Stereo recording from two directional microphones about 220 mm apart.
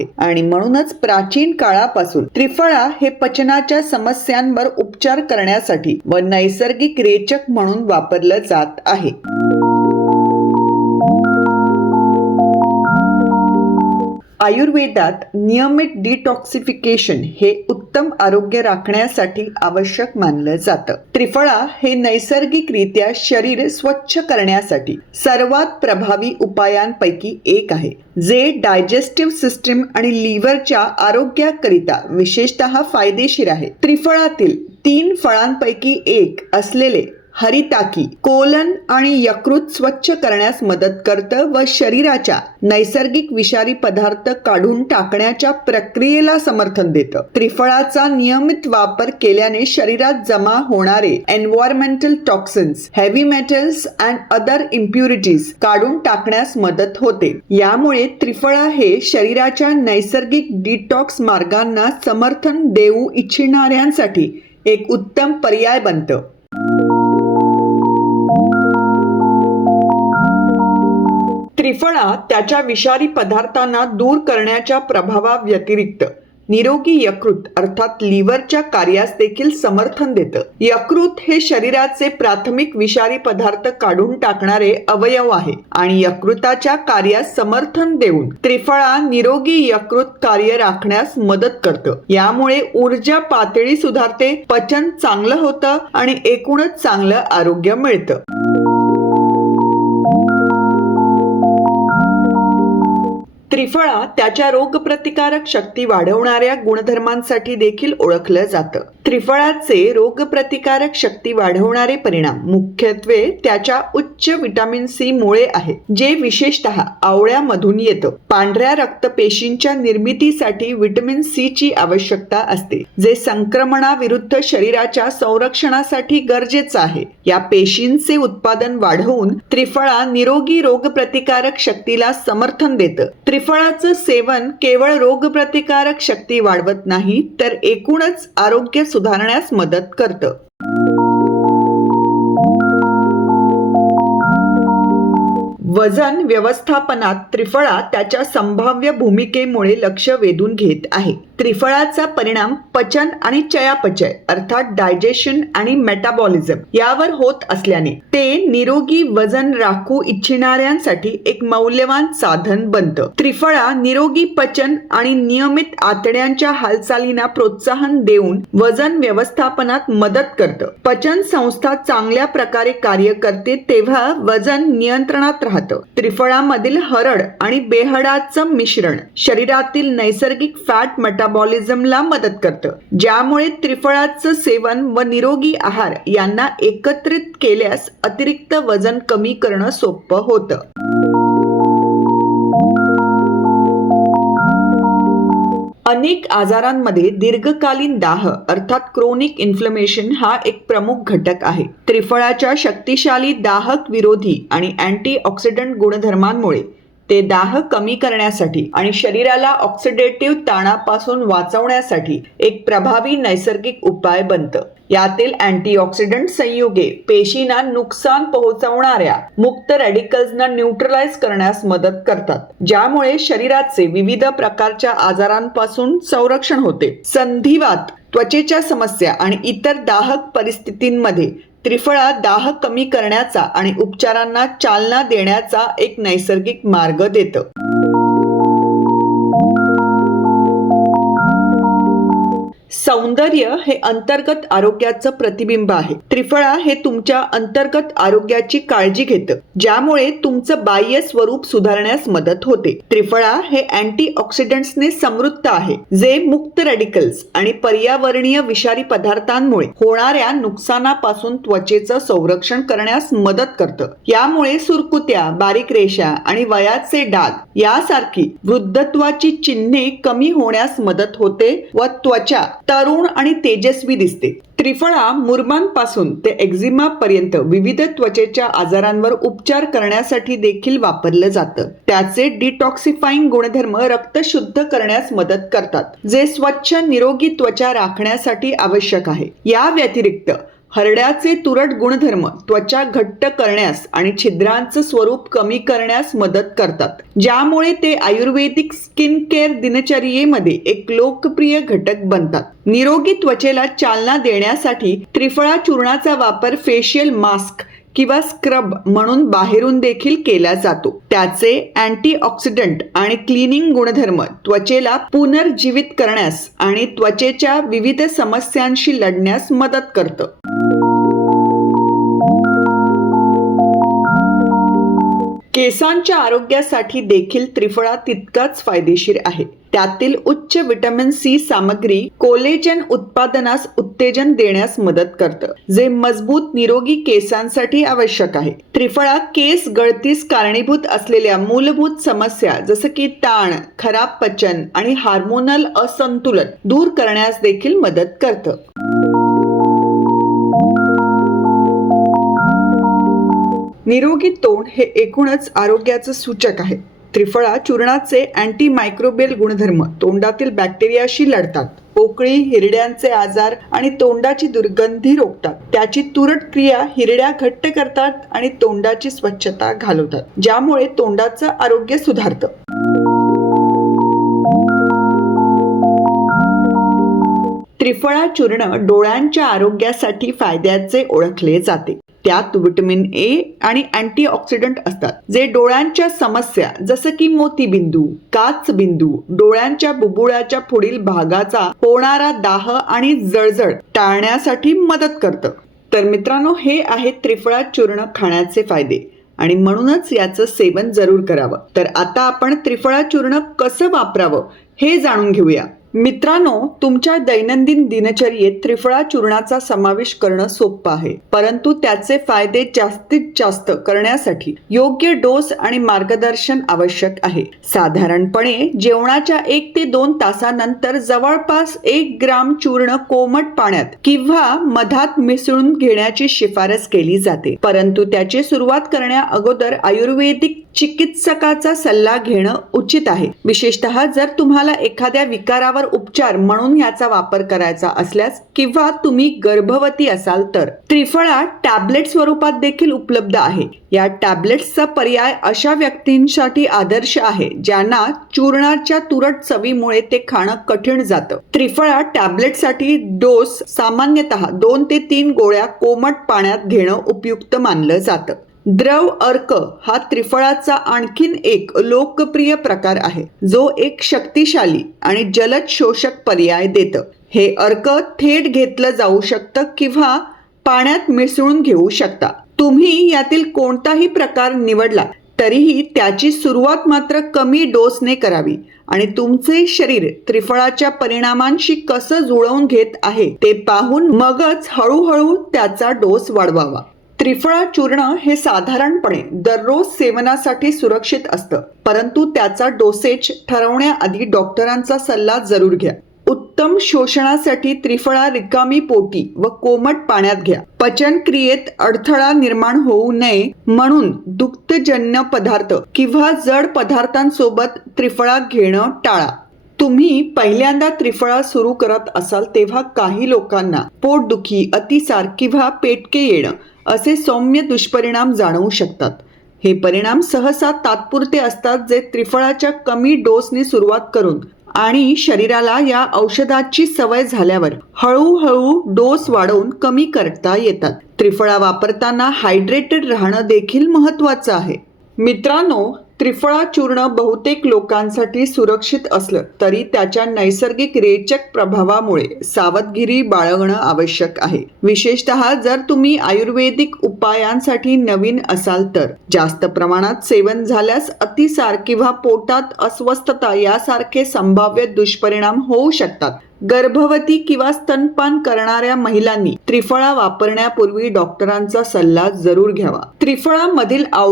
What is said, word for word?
आणि म्हणूनच प्राचीन काळापासून त्रिफळा हे पचनाच्या समस्यांवर उपचार करण्यासाठी व नैसर्गिक रेचक म्हणून वापरलं जात आहे. आयुर्वेदात नियमित डिटॉक्सिफिकेशन हे उत्तम आरोग्य राखण्यासाठी आवश्यक मानलं जातं. त्रिफळा हे नैसर्गिकरित्या शरीर स्वच्छ करण्यासाठी सर्वात प्रभावी उपायांपैकी एक आहे, जे डायजेस्टिव्ह सिस्टीम आणि लिव्हरच्या आरोग्याकरिता विशेषतः फायदेशीर आहे. त्रिफळातील तीन फळांपैकी एक असलेले हरिताकी कोलन आणि यकृत स्वच्छ करण्यास मदत करतं व शरीराच्या नैसर्गिक विषारी पदार्थ काढून टाकण्याच्या प्रक्रियेला समर्थन देतं. त्रिफळाचा नियमित वापर केल्याने शरीरात जमा होणारे environmental toxins, heavy metals and other impurities काढून टाकण्यास मदत होते. यामुळे त्रिफळा हे शरीराच्या नैसर्गिक डिटॉक्स मार्गांना समर्थन देऊ इच्छिणाऱ्यांसाठी एक उत्तम पर्याय बनतं. त्रिफळा त्याच्या विषारी पदार्थांना दूर करण्याच्या प्रभावाव्यतिरिक्त निरोगी यकृत अर्थात लिव्हरच्या कार्यास देखील समर्थन देतं. यकृत हे शरीराचे प्राथमिक विषारी पदार्थ काढून टाकणारे अवयव आहे आणि यकृताच्या कार्यास समर्थन देऊन त्रिफळा निरोगी यकृत कार्य राखण्यास मदत करतं. यामुळे ऊर्जा पातळी सुधारते, पचन चांगलं होतं आणि एकूणच चांगलं आरोग्य मिळतं. त्रिफळा त्याच्या रोगप्रतिकारक शक्ती वाढवणाऱ्या गुणधर्मांसाठी देखील ओळखलं जातं. त्रिफळाचे रोगप्रतिकारक शक्ती वाढवणारे परिणाम मुख्यत्वे त्याच्या उच्च विटॅमिन सी मुळे आहे, जे विशेषतः आवळ्यामधून येतं. पांढऱ्या रक्तपेशींच्या निर्मितीसाठी विटॅमिन सी ची आवश्यकता असते, जे संक्रमणाविरुद्ध शरीराच्या संरक्षणासाठी गरजेचं आहे. या पेशींचे उत्पादन वाढवून त्रिफळा निरोगी रोगप्रतिकारक शक्तीला समर्थन देतं. त्रिफळाचं सेवन केवळ रोगप्रतिकारक शक्ती वाढवत नाही, तर एकूणच आरोग्य सुधारण्यास मदत करतं. वजन व्यवस्थापनात त्रिफळा त्याच्या संभाव्य भूमिकेमुळे लक्ष वेधून घेत आहे. त्रिफळाचा परिणाम पचन आणि चयापचय अर्थात डायजेशन आणि मेटाबॉलिझम यावर होत असल्याने ते निरोगी वजन राखू इच्छिणाऱ्यांसाठी एक मौल्यवान साधन बनतं. त्रिफळा निरोगी पचन आणि नियमित आतड्यांच्या हालचालींना प्रोत्साहन देऊन वजन व्यवस्थापनात मदत करतं. पचन संस्था चांगल्या प्रकारे कार्य करते तेव्हा वजन नियंत्रणात राहतं. त्रिफळामधील हरड आणि बेहडाचं मिश्रण शरीरातील नैसर्गिक फॅट मेटाबॉलिझमला मदत करतं, ज्यामुळे त्रिफळाचं सेवन व निरोगी आहार यांना एकत्रित केल्यास अतिरिक्त वजन कमी करणं सोपं होतं. अनेक आजारांमध्ये दीर्घकालीन दाह अर्थात क्रोनिक इन्फ्लेमेशन हा एक प्रमुख घटक आहे. त्रिफळाच्या शक्तिशाली दाहक विरोधी आणि अँटीऑक्सिडंट गुणधर्मांमुळे ते दाह कमी करण्यासाठी आणि शरीराला ऑक्सिडेटिव्ह ताणापासून वाचवण्यासाठी एक प्रभावी नैसर्गिक उपाय बनतं. यातील अँटीऑक्सिडंट संयुगे पेशींना नुकसान पोहोचवणाऱ्या मुक्त रॅडिकल्सना न्यूट्रलाइज करण्यास मदत करतात, ज्यामुळे शरीराचे विविध प्रकारच्या आजारांपासून संरक्षण होते. संधिवात, त्वचेच्या समस्या आणि इतर दाहक परिस्थितींमध्ये त्रिफळा दाह कमी करण्याचा आणि उपचारांना चालना देण्याचा एक नैसर्गिक मार्ग देतं. सौंदर्य हे अंतर्गत आरोग्याचं प्रतिबिंब आहे. त्रिफळा हे तुमच्या अंतर्गत आरोग्याची काळजी घेतं, ज्यामुळे तुमचं बाह्य स्वरूप सुधारण्यास मदत होते. त्रिफळा हे अँटीऑक्सिडंट्सने समृद्ध आहे, जे मुक्त रॅडिकल्स आणि पर्यावरणीय विषारी पदार्थांमुळे होणाऱ्या नुकसानापासून त्वचेचं संरक्षण करण्यास मदत करतं. यामुळे सुरकुत्या, बारीक रेषा आणि वयाचे डाग यासारखी वृद्धत्वाची चिन्हे कमी होण्यास मदत होते व त्वचा तरुण आणि तेजस्वी दिसते. त्रिफळा मुरमांपासून ते एक्झिमा पर्यंत विविध त्वचेच्या आजारांवर उपचार करण्यासाठी देखील वापरलं जातं. त्याचे डिटॉक्सिफाईंग गुणधर्म रक्त शुद्ध करण्यास मदत करतात, जे स्वच्छ निरोगी त्वचा राखण्यासाठी आवश्यक आहे. या व्यतिरिक्त हरड्याचे तुरट गुणधर्म त्वचा घट्ट करण्यास आणि छिद्रांचं स्वरूप कमी करण्यास मदत करतात. ज्यामुळे ते आयुर्वेदिक स्किन केअर दिनचर्येमध्ये एक लोकप्रिय घटक बनतात. निरोगी त्वचेला चालना देण्यासाठी त्रिफळा चूर्णाचा वापर फेशियल मास्क किंवा स्क्रब म्हणून बाहेरून देखील केला जातो. त्याचे अँटीऑक्सिडंट आणि क्लीनिंग गुणधर्म त्वचेला पुनर्जीवित करण्यास आणि त्वचेच्या विविध समस्यांशी लढण्यास मदत करतं. केसांच्या आरोग्यासाठी देखील त्रिफळा तितकाच फायदेशीर आहे. त्यातील उच्च व्हिटॅमिन सी सामग्री कोलेजन उत्पादनास उत्तेजन देण्यास मदत करतं, जे मजबूत निरोगी केसांसाठी आवश्यक आहे. त्रिफळा केस गळतीस कारणीभूत असलेल्या मूलभूत समस्या जसं की ताण, खराब पचन आणि हार्मोनल असंतुलन दूर करण्यास देखील मदत करतं. निरोगी तोंड हे एकूणच आरोग्याचं सूचक आहे. त्रिफळा चूर्णाचे अँटीमायक्रोबियल गुणधर्म तोंडातील बॅक्टेरियाशी लढतात, पोकळी, हिरड्यांचे आजार आणि तोंडाची दुर्गंधी रोखतात. त्याची तुरट क्रिया हिरड्या घट्ट करतात आणि तोंडाची स्वच्छता घालवतात, ज्यामुळे तोंडाचं आरोग्य सुधारतं. त्रिफळा चूर्ण डोळ्यांच्या आरोग्यासाठी फायद्याचे ओळखले जाते. त्यात व्हिटॅमिन ए आणि अँटीऑक्सिडंट असतात, जे डोळ्यांच्या समस्या जसं की मोतीबिंदू, काचबिंदू, डोळ्यांच्या बुबुळाच्या पुढील भागाचा होणारा दाह आणि जळजळ टाळण्यासाठी मदत करतं. तर मित्रांनो, हे आहेत त्रिफळा चूर्ण खाण्याचे फायदे आणि म्हणूनच याचं सेवन जरूर करावं. तर आता आपण त्रिफळा चूर्ण कसं वापरावं हे जाणून घेऊया. मित्रांनो, तुमच्या दैनंदिन दिनचर्येत त्रिफळा चूर्णाचा समावेश करणं सोपं आहे, परंतु त्याचे फायदे जास्तीत जास्त करण्यासाठी योग्य डोस आणि मार्गदर्शन आवश्यक आहे. साधारणपणे जेवणाच्या एक ते दोन तासानंतर जवळपास एक ग्राम चूर्ण कोमट पाण्यात किंवा मधात मिसळून घेण्याची शिफारस केली जाते, परंतु त्याची सुरुवात करण्या अगोदर आयुर्वेदिक चिकित्सकाचा सल्ला घेणं उचित आहे. विशेषतः जर तुम्हाला एखाद्या विकारावर उपचार म्हणून याचा वापर करायचा असल्यास किंवा तुम्ही गर्भवती असाल तर. त्रिफळा टॅबलेट स्वरूपात देखील उपलब्ध आहे. या टॅबलेट्सचा पर्याय अशा व्यक्तींसाठी आदर्श आहे ज्यांना चूर्णाच्या तुरट चवीमुळे ते खाणं कठीण जातं. त्रिफळा टॅबलेटसाठी डोस सामान्यतः दोन ते तीन गोळ्या कोमट पाण्यात घेणं उपयुक्त मानलं जातं. द्रव अर्क हा त्रिफळाचा आणखीन एक लोकप्रिय प्रकार आहे, जो एक शक्तिशाली आणि जलद शोषक पर्याय देतं. हे अर्क थेट घेतलं जाऊ शकतं किंवा पाण्यात मिसळून घेऊ शकता. तुम्ही यातील कोणताही प्रकार निवडला तरीही त्याची सुरुवात मात्र कमी डोसने करावी आणि तुमचे शरीर त्रिफळाच्या परिणामांशी कसं जुळवून घेत आहे ते पाहून मगच हळूहळू त्याचा डोस वाढवावा. त्रिफळा चूर्ण हे साधारणपणे दररोज सेवनासाठी सुरक्षित असतं, परंतु त्याचा डोसेज ठरवण्याआधी डॉक्टरांचा सल्ला जरूर घ्या. उत्तम शोषणासाठी त्रिफळा रिकामी पोटी व कोमट पाण्यात घ्या. पचन क्रियेत अडथळा निर्माण होऊ नये म्हणून दुग्धजन्य पदार्थ किंवा जड पदार्थांसोबत त्रिफळा घेणं टाळा. तुम्ही पहिल्यांदा त्रिफळा सुरू करत असाल तेव्हा काही लोकांना पोटदुखी, अतिसार किंवा पेटके येणं असे सौम्य दुष्परिणाम जाणवू शकतात. हे परिणाम सहसा तात्पुरते असतात, जे त्रिफळाच्या कमी डोसने सुरुवात करून आणि शरीराला या औषधाची सवय झाल्यावर हळूहळू डोस वाढवून कमी करता येतात. त्रिफळा वापरताना हायड्रेटेड राहणं देखील महत्त्वाचं आहे. मित्रांनो, त्रिफळा चूर्ण बहुतेक लोकांसाठी सुरक्षित असलं तरी त्याच्या नैसर्गिक रेचक प्रभावामुळे सावधगिरी बाळगणं आवश्यक आहे. विशेषतः जर तुम्ही आयुर्वेदिक उपायांसाठी नवीन असाल तर. जास्त प्रमाणात सेवन झाल्यास अतिसार किंवा पोटात अस्वस्थता यासारखे संभाव्य दुष्परिणाम होऊ शकतात. गर्भवती किंवा स्तनपान करणाऱ्या महिलांनी त्रिफळा वापरण्यापूर्वी डॉक्टरांचा सल्ला जरूर घ्यावा. त्रिफळामधील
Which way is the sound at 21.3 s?
30° left (ahead or behind).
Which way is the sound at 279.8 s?
5° left (ahead or behind).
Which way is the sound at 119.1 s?
Centre (ahead or behind).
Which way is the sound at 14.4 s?
10° left (ahead or behind).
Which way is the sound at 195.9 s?
Centre (ahead or behind).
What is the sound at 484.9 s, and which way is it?
Speech, 5° left (ahead or behind).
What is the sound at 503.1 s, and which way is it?
Speech, centre (ahead or behind).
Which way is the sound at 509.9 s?
Centre (ahead or behind).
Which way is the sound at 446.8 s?
Centre (ahead or behind).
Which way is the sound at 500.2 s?
Centre (ahead or behind).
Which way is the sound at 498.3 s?
5° left (ahead or behind).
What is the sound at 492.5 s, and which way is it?
Speech, centre (ahead or behind).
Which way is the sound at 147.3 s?
5° right (ahead or behind).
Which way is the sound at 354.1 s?
5° left (ahead or behind).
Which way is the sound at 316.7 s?
Centre (ahead or behind).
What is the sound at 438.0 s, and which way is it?
Speech, centre (ahead or behind).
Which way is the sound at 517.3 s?
5° left (ahead or behind).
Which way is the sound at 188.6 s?
5° right (ahead or behind).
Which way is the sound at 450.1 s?
5° left (ahead or behind).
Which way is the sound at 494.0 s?
Centre (ahead or behind).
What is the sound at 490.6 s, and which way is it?
Speech, centre (ahead or behind).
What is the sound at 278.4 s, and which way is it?
Speech, 35° left (ahead or behind).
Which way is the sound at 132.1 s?
Centre (ahead or behind).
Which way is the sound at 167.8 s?
5° right (ahead or behind).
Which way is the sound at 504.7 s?
Centre (ahead or behind).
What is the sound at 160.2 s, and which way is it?
A woman's voice, 10° right (ahead or behind).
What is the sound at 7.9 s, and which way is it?
A woman's voice, 45° left (ahead or behind).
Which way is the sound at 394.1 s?
Centre (ahead or behind).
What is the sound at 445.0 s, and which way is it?
Speech, centre (ahead or behind).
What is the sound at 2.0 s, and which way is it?
A woman's voice, 45° left (ahead or behind).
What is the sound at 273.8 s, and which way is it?
A woman's voice, centre (ahead or behind).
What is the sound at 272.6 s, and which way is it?
Speech, 25° left (ahead or behind).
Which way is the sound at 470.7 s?
Centre (ahead or behind).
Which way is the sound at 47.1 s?
15° left (ahead or behind).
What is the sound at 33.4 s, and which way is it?
Speech, 10° left (ahead or behind).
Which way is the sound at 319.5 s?
5° left (ahead or behind).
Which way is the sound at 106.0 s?
Centre (ahead or behind).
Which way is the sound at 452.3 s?
Centre (ahead or behind).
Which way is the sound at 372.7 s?
Centre (ahead or behind).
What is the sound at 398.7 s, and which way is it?
A woman's voice, centre (ahead or behind).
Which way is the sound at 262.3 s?
5° left (ahead or behind).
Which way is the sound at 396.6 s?
35° left (ahead or behind).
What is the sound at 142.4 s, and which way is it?
Music, centre (ahead or behind).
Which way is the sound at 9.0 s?
Centre (ahead or behind).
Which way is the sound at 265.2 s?
5° left (ahead or behind).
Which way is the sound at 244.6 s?
Centre (ahead or behind).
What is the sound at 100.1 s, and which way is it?
Music, centre (ahead or behind).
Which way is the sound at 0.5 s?
40° left (ahead or behind).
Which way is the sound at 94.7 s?
5° left (ahead or behind).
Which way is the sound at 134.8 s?
5° left (ahead or behind).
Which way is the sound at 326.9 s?
5° left (ahead or behind).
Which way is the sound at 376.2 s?
Centre (ahead or behind).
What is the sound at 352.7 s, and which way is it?
Music, centre (ahead or behind).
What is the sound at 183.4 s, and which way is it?
Speech, 5° right (ahead or behind).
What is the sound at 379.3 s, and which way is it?
A woman's voice, 5° left (ahead or behind).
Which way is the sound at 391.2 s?
5° left (ahead or behind).